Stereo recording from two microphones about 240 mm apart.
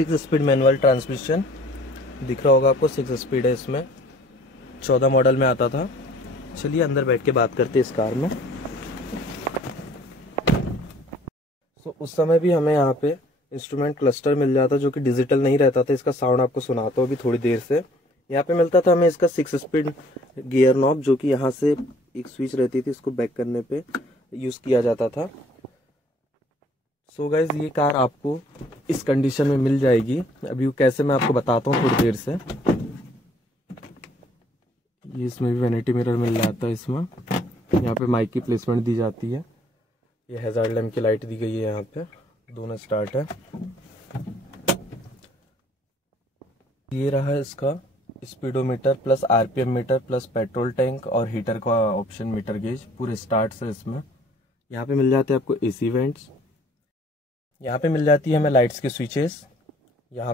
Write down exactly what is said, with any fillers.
Six speed manual transmission दिख रहा होगा आपको, सिक्स स्पीड है इसमें, चौदह मॉडल में आता था। चलिए अंदर बैठ के बात करते हैं इस कार में। तो उस समय भी हमें यहाँ पे इंस्ट्रूमेंट क्लस्टर मिल जाता जो कि डिजिटल नहीं रहता था। इसका साउंड आपको सुनाता हूँ अभी थोड़ी देर से। यहाँ पे मिलता था हमें इसका सिक्स स्पीड गियर नॉब, जो कि यहाँ से एक स्विच रहती थी, इसको बैक करने पे यूज़ किया जाता था। सो गाइज ये कार आपको इस कंडीशन में मिल जाएगी। अभी वो कैसे मैं आपको बताता हूँ थोड़ी देर से। ये इसमें भी वैनिटी मिरर मिल जाता है इसमें। यहाँ पे माइक की प्लेसमेंट दी जाती है। ये हैजार्ड लैम्प की लाइट दी गई है, यहाँ पे दोनों स्टार्ट है। ये रहा इसका speedometer plus RPM meter plus petrol tank और हीटर का ऑप्शन, मीटर गेज पूरे स्टार्ट है इसमें। यहाँ पे मिल जाते हैं आपको एसी वेंट्स। यहाँ पे मिल जाती है हमें लाइट्स के स्विचेस। यहाँ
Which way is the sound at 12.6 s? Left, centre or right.
Centre.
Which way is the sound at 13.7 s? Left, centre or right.
Left.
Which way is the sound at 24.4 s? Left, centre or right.
Left.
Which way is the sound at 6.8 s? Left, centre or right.
Left.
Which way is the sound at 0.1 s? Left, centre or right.
Left.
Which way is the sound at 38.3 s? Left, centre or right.
Centre.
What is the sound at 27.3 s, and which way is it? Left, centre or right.
Speech, centre.